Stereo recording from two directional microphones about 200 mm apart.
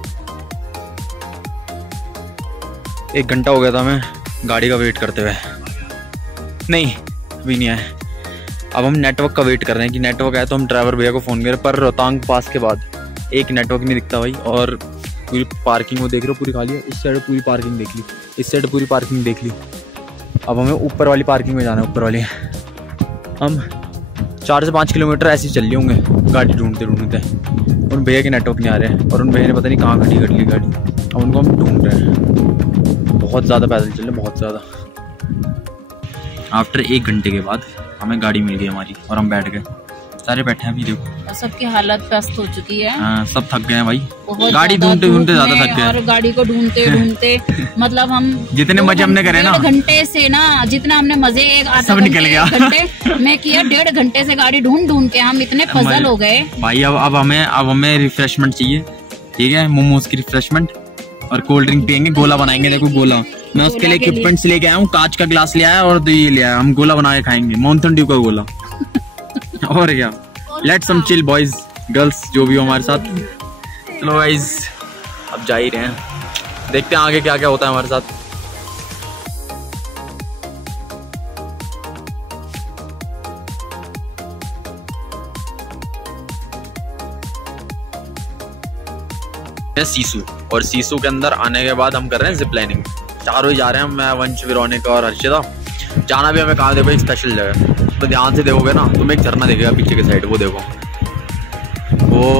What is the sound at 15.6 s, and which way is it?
Speech, 25° left (ahead or behind).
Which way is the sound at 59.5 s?
20° left (ahead or behind).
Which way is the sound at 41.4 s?
35° right (ahead or behind).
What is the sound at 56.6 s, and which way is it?
Speech, 10° left (ahead or behind).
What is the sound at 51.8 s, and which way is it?
Speech, 5° left (ahead or behind).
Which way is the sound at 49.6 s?
30° right (ahead or behind).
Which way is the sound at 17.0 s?
55° left (ahead or behind).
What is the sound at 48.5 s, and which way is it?
Speech, 5° left (ahead or behind).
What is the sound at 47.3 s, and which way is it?
Speech, 30° right (ahead or behind).